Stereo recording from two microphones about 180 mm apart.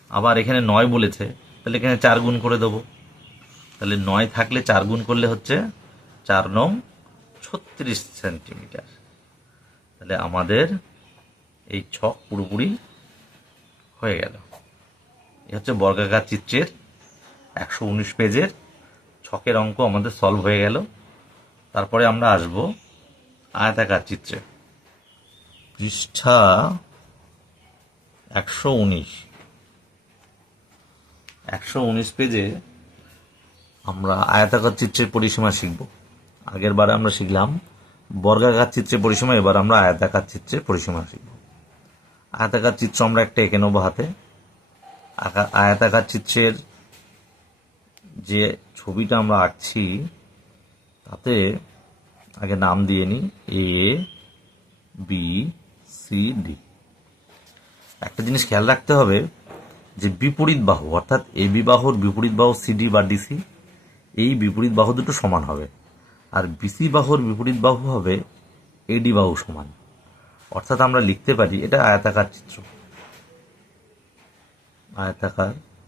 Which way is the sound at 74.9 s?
20° left (ahead or behind).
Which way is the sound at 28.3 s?
25° left (ahead or behind).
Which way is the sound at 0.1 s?
10° left (ahead or behind).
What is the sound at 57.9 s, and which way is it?
Speech, 20° left (ahead or behind).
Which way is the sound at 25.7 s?
25° left (ahead or behind).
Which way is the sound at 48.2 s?
20° left (ahead or behind).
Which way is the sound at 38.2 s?
20° left (ahead or behind).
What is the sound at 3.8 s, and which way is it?
Speech, 5° left (ahead or behind).